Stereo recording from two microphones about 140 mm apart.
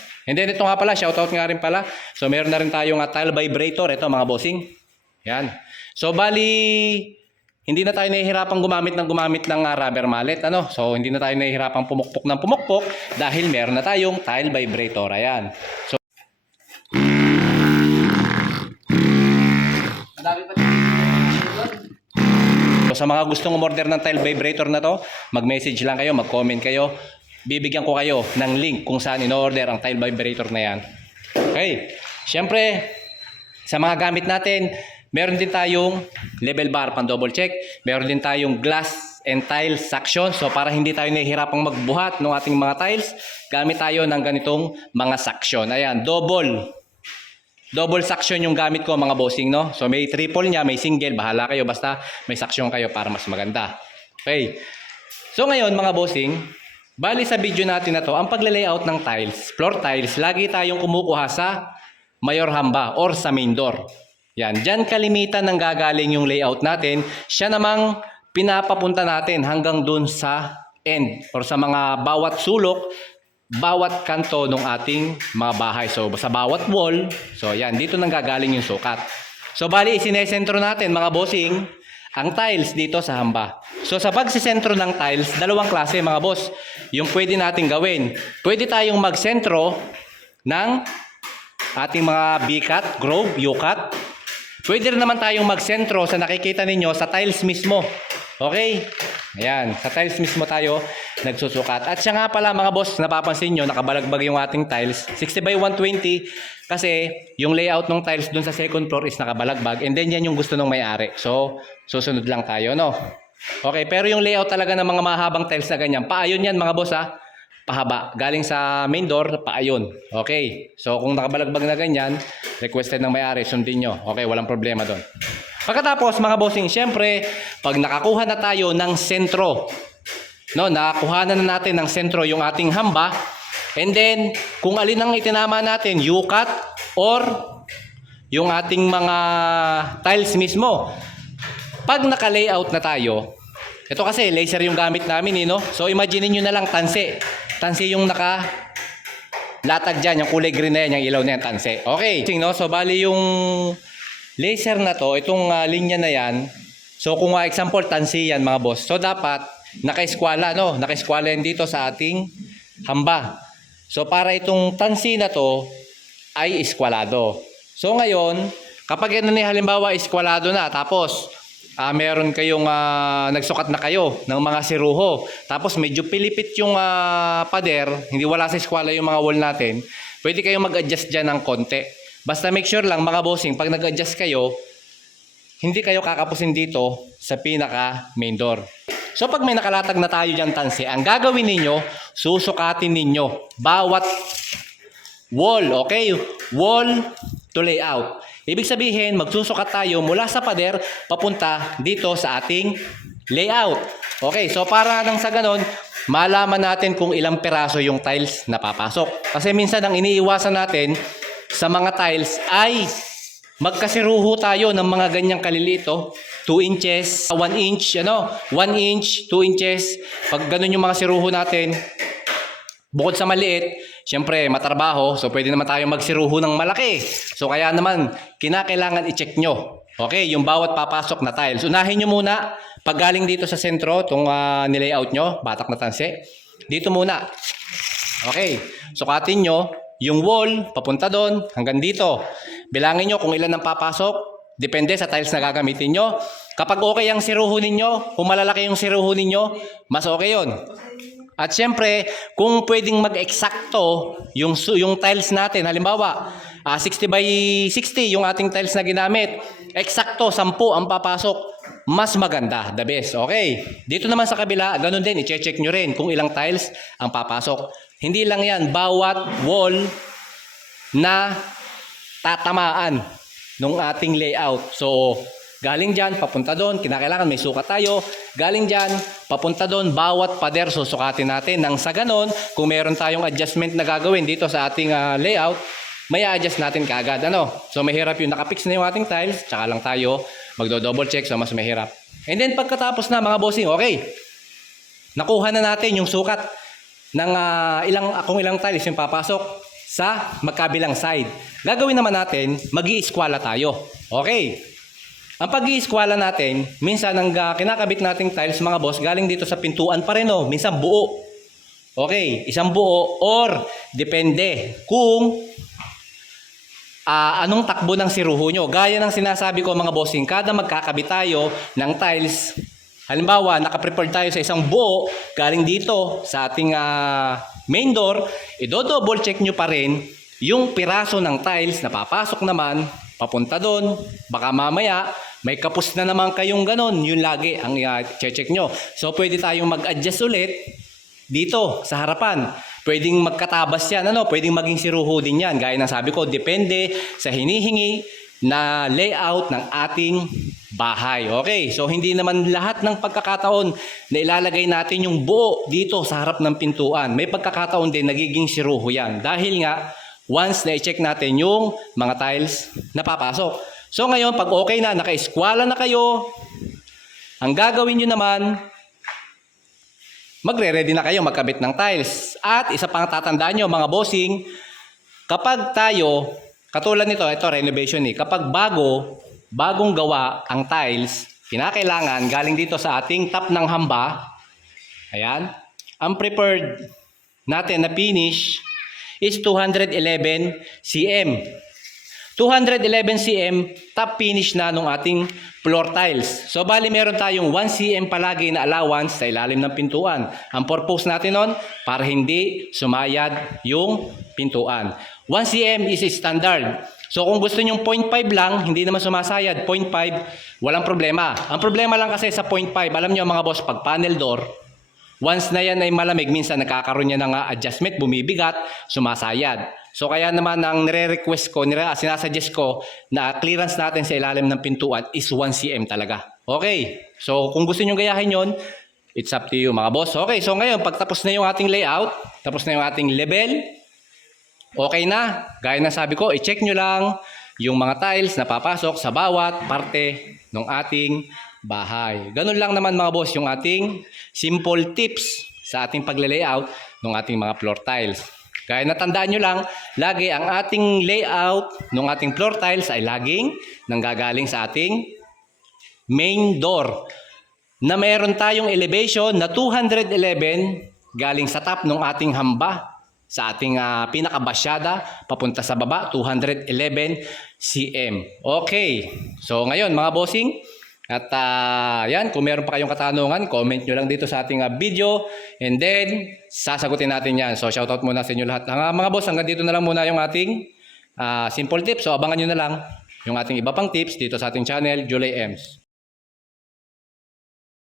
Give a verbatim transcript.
And then ito nga pala, shoutout nga rin pala. So meron na rin tayong uh, tile vibrator. Ito mga bossing. Yan. So bali, hindi na tayo nahihirapang gumamit ng gumamit ng uh, rubber mallet. Ano? So hindi na tayo nahihirapang pumukpok ng pumukpok dahil meron na tayong tile vibrator. Ayan. So, madami pa so, sa mga gustong umorder ng tile vibrator na to, mag-message lang kayo, mag-comment kayo. Bibigyan ko kayo ng link kung saan in-order ang tile vibrator na yan. Okay. Siyempre, sa mga gamit natin, meron din tayong level bar pang double check. Meron din tayong glass and tile suction. So para hindi tayo nahihirapang magbuhat ng ating mga tiles, gamit tayo ng ganitong mga suction. Ayan, double. Double suction yung gamit ko mga bossing, no? So may triple niya, may single. Bahala kayo, basta may suction kayo para mas maganda. Okay. So ngayon mga bossing, bali sa video natin na to, ang pagle-layout ng tiles, floor tiles, lagi tayong kumukuha sa mayor hamba or sa main door. Yan, dyan kalimitan ng gagaling yung layout natin. Siya namang pinapapunta natin hanggang dun sa end or sa mga bawat sulok, bawat kanto ng ating mga bahay. So sa bawat wall, so yan, dito nang gagaling yung sukat. So bali isinesentro natin mga bossing ang tiles dito sa hamba. So sa pagsisentro ng tiles, dalawang klase mga boss. Yung pwede natin gawin. Pwede tayong magsentro ng ating mga B-cut, groove, U-cut. Pwede rin naman tayong magsentro sa nakikita ninyo sa tiles mismo. Okay? Ayan, sa tiles mismo tayo nagsusukat. At siya nga pala mga boss, napapansin nyo, nakabalagbag yung ating tiles. sixty by one twenty kasi yung layout ng tiles dun sa second floor is nakabalagbag. And then yan yung gusto ng may-ari. So, susunod lang tayo, no? Okay, pero yung layout talaga ng mga mahabang tiles na ganyan, paayon yan mga boss ha. Pahaba. Galing sa main door, paayon. Okay. So, kung nakabalagbag na ganyan, requested ng may-ari, sundin nyo. Okay, walang problema doon. Pagkatapos, mga bossing, syempre, pag nakakuha na tayo ng sentro, no, nakakuha na natin ng sentro yung ating hamba, and then, kung alin ang itinama natin, U-cut or yung ating mga tiles mismo, pag naka-layout na tayo, ito kasi, laser yung gamit namin, eh, no? So, imagine nyo na lang, tanse. Tanse yung naka latag dyan, yung kulay green na yan, yung ilaw na yan, tanse. Okay. So, bali yung laser na to, itong uh, linya na yan, so kung uh, example, tansi yan mga boss. So dapat, naka-eskwala, no? Naka-eskwala yan dito sa ating hamba. So para itong tansi na to, ay eskwalado. So ngayon, kapag yan na halimbawa, eskwalado na, tapos, uh, meron kayong, uh, nagsukat na kayo ng mga siruho, tapos medyo pilipit yung uh, pader, hindi wala sa eskwala yung mga wall natin, pwede kayong mag-adjust dyan ng konti. Basta make sure lang mga bossing, pag nag-adjust kayo, hindi kayo kakapusin dito sa pinaka main door. So pag may nakalatag na tayo dyan tansi, ang gagawin ninyo, susukatin ninyo bawat wall, okay? Wall to layout. Ibig sabihin, magsusukat tayo mula sa pader papunta dito sa ating layout. Okay, so para nang sa ganon, malaman natin kung ilang peraso yung tiles na papasok. Kasi minsan ang iniiwasan natin sa mga tiles ay magkasiruho tayo ng mga ganyang kalilito, two inches, one inch, ano, one inch, two inches. Pag ganun yung mga siruho natin, bukod sa maliit, syempre matrabaho, so pwede naman tayo magsiruho ng malaki. So kaya naman, kinakailangan i-check nyo. Okay, yung bawat papasok na tiles. Unahin nyo muna, pag galing dito sa sentro, itong uh, nilayout nyo, batak na tanse, dito muna. Okay, sukatin nyo yung wall, papunta doon, hanggang dito. Bilangin nyo kung ilan ang papasok. Depende sa tiles na gagamitin nyo. Kapag okay ang siruho ninyo, kung malalaki yung siruho ninyo, mas okay yun. At syempre, kung pwedeng mag-eksakto yung, yung tiles natin, halimbawa, uh, sixty by sixty yung ating tiles na ginamit, eksakto, sampu ang papasok, mas maganda, the best. Okay, dito naman sa kabila, ganun din, i-check nyo rin kung ilang tiles ang papasok. Hindi lang yan, bawat wall na tatamaan ng ating layout. So, galing dyan, papunta doon, kinakailangan may sukat tayo. Galing dyan, papunta doon, bawat pader susukatin natin. Nang sa ganon, kung meron tayong adjustment na gagawin dito sa ating uh, layout, may adjust natin kaagad. Ano? So mahirap yung nakapix na yung ating tiles, tsaka lang tayo magdo-double check, so mas mahirap. And then pagkatapos na mga bossing, okay, nakuha na natin yung sukat ng uh, ilang, kung ilang tiles yung papasok sa magkabilang side. Gagawin naman natin, mag-i-squala tayo. Okay. Ang pag-i-squala natin, minsan ang uh, kinakabit nating tiles mga boss, galing dito sa pintuan pa rin, oh. Minsan buo. Okay, isang buo or depende kung uh, anong takbo ng siruho nyo. Gaya ng sinasabi ko mga bossing, kada magkakabit tayo ng tiles, halimbawa, nakaprepared tayo sa isang buo, galing dito sa ating uh, main door, i-double check nyo pa rin yung piraso ng tiles na papasok naman, papunta doon, baka mamaya, may kapos na naman kayong ganon, yun lagi ang uh, check nyo. So, pwede tayong mag-adjust ulit dito sa harapan. Pwedeng magkatabas yan, ano? Pwedeng maging siruho din yan. Gaya ng sabi ko, depende sa hinihingi na layout ng ating bahay. Okay, so hindi naman lahat ng pagkakataon na ilalagay natin yung buo dito sa harap ng pintuan. May pagkakataon din nagiging siruho yan. Dahil nga, once na i-check natin yung mga tiles na papasok. So ngayon, pag okay na, naka-eskwala na kayo, ang gagawin nyo naman, magre-ready na kayo magkabit ng tiles. At isa pang tatandaan nyo, mga bossing, kapag tayo, katulad nito, ito renovation eh, kapag bago, bagong gawa ang tiles, kinakailangan, galing dito sa ating top ng hamba, ayan, ang prepared natin na finish is two hundred eleven centimeters. two hundred eleven centimeters top finish na nung ating floor tiles. So bali meron tayong one centimeter palagi na allowance sa ilalim ng pintuan. Ang purpose natin nun, para hindi sumayad yung pintuan. one centimeter is standard. So kung gusto nyo zero point five lang, hindi naman sumasayad, zero point five, walang problema. Ang problema lang kasi sa zero point five, alam nyo mga boss, pag panel door, once na yan ay malamig, minsan nagkakaroon niya ng adjustment, bumibigat, sumasayad. So kaya naman ang nire-request ko, nire sinasuggest ko na clearance natin sa ilalim ng pintuan is one centimeter talaga. Okay, so kung gusto nyo gayahin yon, it's up to you mga boss. Okay, so ngayon pagtapos na yung ating layout, tapos na yung ating level, okay na. Gaya na sabi ko, i-check nyo lang yung mga tiles na papasok sa bawat parte ng ating bahay. Ganun lang naman mga boss yung ating simple tips sa ating pagle-layout ng ating mga floor tiles. Kaya natandaan nyo lang, lagi ang ating layout ng ating floor tiles ay laging nanggagaling sa ating main door. Na mayroon tayong elevation na two hundred eleven galing sa top ng ating hamba, sa ating uh, pinakabasyada, papunta sa baba, two hundred eleven centimeters. Okay, so ngayon mga bossing, at uh, yan, kung meron pa kayong katanungan, comment nyo lang dito sa ating uh, video. And then, sasagutin natin yan. So, shoutout muna sa inyo lahat. Uh, mga boss, hanggang dito na lang muna yung ating uh, simple tips. So, abangan nyo na lang yung ating iba pang tips dito sa ating channel, Julie Ems.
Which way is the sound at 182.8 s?
5° left (ahead or behind).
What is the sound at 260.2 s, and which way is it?
Speech, 5° right (ahead or behind).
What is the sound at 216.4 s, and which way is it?
Speech, centre (ahead or behind).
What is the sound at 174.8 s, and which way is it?
A man's voice, 5° right (ahead or behind).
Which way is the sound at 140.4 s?
10° right (ahead or behind).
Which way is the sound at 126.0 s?
20° right (ahead or behind).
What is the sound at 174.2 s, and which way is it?
A man's voice, 10° left (ahead or behind).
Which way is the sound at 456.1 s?
5° left (ahead or behind).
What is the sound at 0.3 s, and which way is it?
A man's voice, 5° left (ahead or behind).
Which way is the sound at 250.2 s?
30° left (ahead or behind).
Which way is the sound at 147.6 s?
10° left (ahead or behind).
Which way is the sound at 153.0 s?
15° right (ahead or behind).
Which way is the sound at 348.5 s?
5° left (ahead or behind).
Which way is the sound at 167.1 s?
20° right (ahead or behind).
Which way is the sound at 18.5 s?
10° right (ahead or behind).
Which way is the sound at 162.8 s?
10° left (ahead or behind).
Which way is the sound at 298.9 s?
20° left (ahead or behind).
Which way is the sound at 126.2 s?
5° right (ahead or behind).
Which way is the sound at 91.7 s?
10° left (ahead or behind).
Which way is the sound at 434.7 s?
5° right (ahead or behind).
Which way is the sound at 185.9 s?
20° left (ahead or behind).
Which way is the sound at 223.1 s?
5° left (ahead or behind).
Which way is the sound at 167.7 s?
25° left (ahead or behind).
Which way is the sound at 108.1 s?
10° left (ahead or behind).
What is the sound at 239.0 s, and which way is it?
A man's voice, 5° right (ahead or behind).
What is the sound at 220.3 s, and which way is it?
Speech, centre (ahead or behind).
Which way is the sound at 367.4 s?
15° left (ahead or behind).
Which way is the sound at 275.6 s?
15° left (ahead or behind).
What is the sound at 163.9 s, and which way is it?
A man's voice, 20° left (ahead or behind).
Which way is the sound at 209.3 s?
Centre (ahead or behind).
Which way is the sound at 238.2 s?
10° left (ahead or behind).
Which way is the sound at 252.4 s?
10° right (ahead or behind).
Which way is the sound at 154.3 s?
5° left (ahead or behind).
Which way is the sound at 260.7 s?
10° left (ahead or behind).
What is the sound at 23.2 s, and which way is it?
A man's voice, centre (ahead or behind).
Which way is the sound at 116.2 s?
5° left (ahead or behind).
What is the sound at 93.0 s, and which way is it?
A man's voice, 5° left (ahead or behind).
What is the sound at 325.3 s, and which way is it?
A man's voice, 15° left (ahead or behind).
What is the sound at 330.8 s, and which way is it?
A man's voice, 5° left (ahead or behind).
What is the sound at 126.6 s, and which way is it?
Speech, 15° left (ahead or behind).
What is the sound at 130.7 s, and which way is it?
Speech, 10° left (ahead or behind).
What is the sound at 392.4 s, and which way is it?
A man's voice, 5° right (ahead or behind).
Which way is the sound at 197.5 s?
20° left (ahead or behind).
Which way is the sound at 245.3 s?
10° left (ahead or behind).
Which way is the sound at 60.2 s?
10° left (ahead or behind).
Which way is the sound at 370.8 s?
15° right (ahead or behind).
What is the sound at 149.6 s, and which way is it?
A man's voice, 5° left (ahead or behind).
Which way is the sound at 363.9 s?
5° left (ahead or behind).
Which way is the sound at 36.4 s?
15° left (ahead or behind).